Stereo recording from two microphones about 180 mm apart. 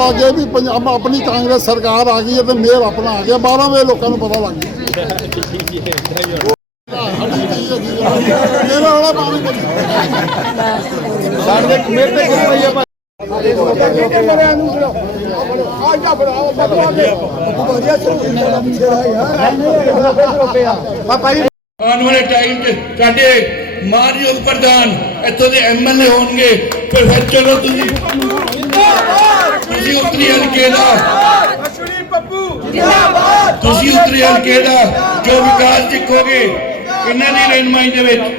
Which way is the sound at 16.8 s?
50° right (ahead or behind).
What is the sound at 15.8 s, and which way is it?
Speech, 35° right (ahead or behind).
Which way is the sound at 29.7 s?
55° left (ahead or behind).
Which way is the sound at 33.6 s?
55° left (ahead or behind).